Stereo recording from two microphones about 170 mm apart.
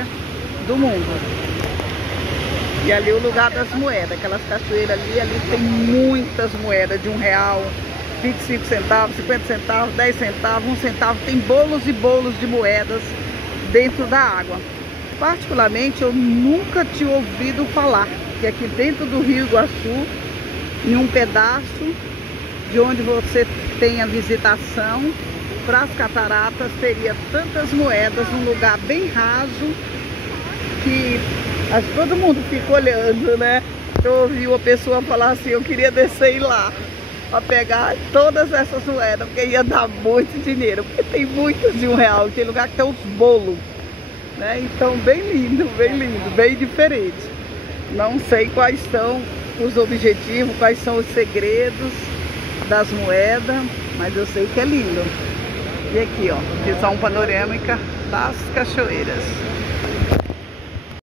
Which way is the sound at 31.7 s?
35° right (ahead or behind).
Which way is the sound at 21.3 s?
25° right (ahead or behind).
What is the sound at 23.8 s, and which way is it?
Speech, 50° right (ahead or behind).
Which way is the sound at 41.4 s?
25° right (ahead or behind).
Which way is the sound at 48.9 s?
25° right (ahead or behind).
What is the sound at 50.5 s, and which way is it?
Speech, 30° right (ahead or behind).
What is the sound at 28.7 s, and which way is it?
Speech, 35° right (ahead or behind).